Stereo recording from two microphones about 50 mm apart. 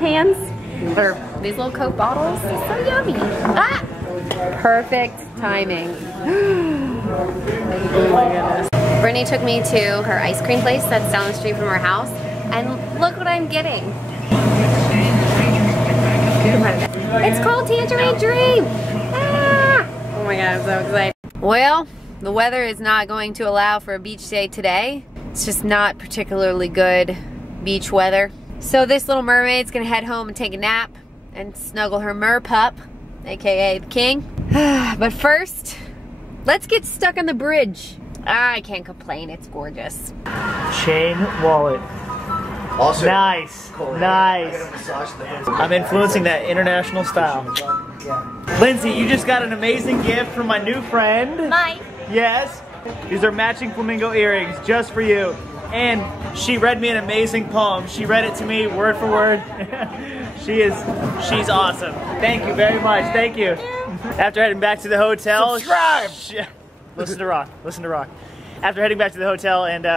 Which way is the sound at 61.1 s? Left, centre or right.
Centre.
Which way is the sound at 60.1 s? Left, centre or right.
Centre.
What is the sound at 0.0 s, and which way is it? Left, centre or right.
Music, centre.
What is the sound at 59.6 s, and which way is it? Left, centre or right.
A man's voice, right.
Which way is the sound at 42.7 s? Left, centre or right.
Centre.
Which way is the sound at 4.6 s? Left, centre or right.
Right.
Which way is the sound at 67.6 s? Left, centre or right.
Centre.